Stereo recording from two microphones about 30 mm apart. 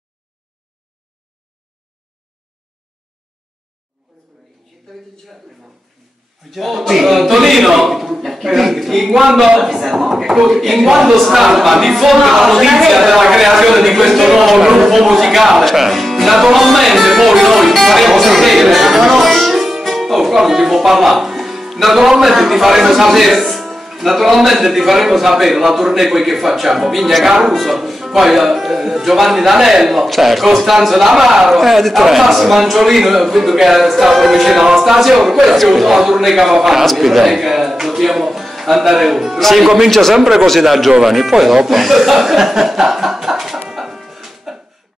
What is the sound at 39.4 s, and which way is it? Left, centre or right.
Speech, centre.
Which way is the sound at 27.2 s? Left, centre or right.
Centre.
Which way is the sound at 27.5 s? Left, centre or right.
Centre.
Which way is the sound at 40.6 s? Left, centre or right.
Centre.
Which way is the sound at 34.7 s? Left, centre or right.
Right.